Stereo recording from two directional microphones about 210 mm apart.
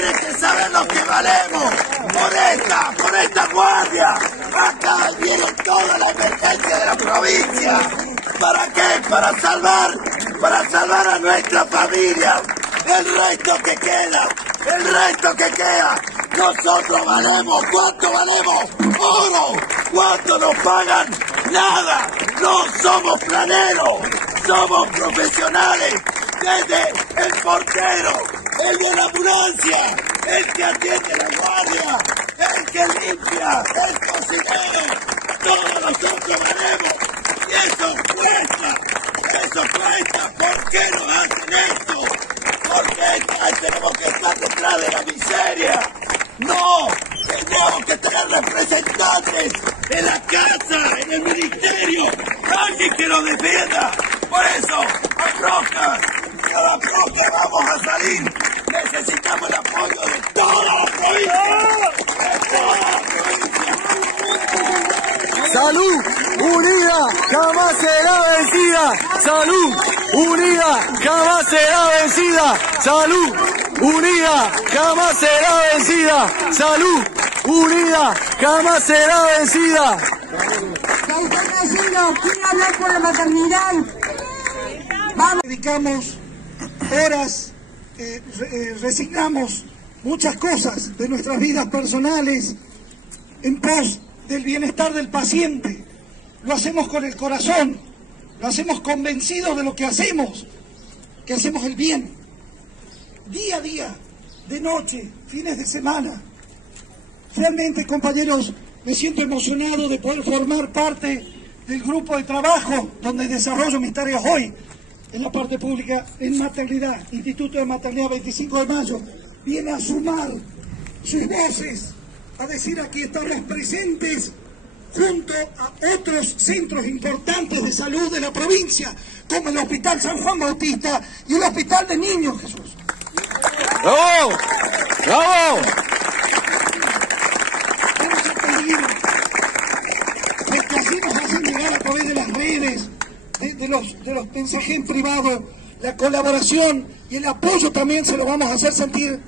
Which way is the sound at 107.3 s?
10° right (ahead or behind).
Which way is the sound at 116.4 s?
50° right (ahead or behind).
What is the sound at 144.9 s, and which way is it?
Music, 20° right (ahead or behind).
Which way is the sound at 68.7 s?
Centre (ahead or behind).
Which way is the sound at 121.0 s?
50° left (ahead or behind).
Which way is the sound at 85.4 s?
5° left (ahead or behind).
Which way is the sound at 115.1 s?
20° right (ahead or behind).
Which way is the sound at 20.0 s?
15° left (ahead or behind).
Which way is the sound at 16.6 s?
20° left (ahead or behind).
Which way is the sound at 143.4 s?
20° right (ahead or behind).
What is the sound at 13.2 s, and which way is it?
Speech, 35° right (ahead or behind).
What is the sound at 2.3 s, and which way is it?
Speech, centre (ahead or behind).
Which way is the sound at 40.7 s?
55° left (ahead or behind).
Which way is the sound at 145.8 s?
15° right (ahead or behind).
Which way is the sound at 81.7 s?
15° left (ahead or behind).